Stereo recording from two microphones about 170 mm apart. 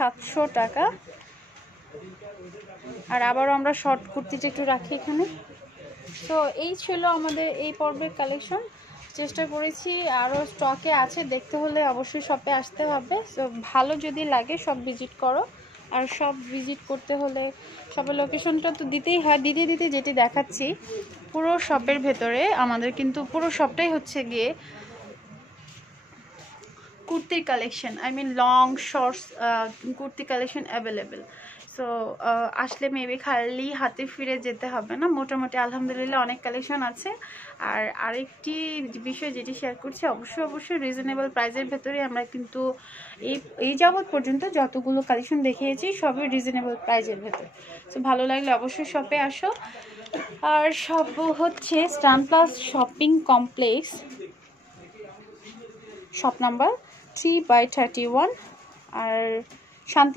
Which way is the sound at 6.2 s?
25° left (ahead or behind).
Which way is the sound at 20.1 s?
20° left (ahead or behind).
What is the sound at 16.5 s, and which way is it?
A woman's voice, 25° left (ahead or behind).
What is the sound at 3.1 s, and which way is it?
A woman's voice, 5° left (ahead or behind).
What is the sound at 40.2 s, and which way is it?
Speech, 10° left (ahead or behind).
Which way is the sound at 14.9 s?
30° left (ahead or behind).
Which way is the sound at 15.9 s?
40° left (ahead or behind).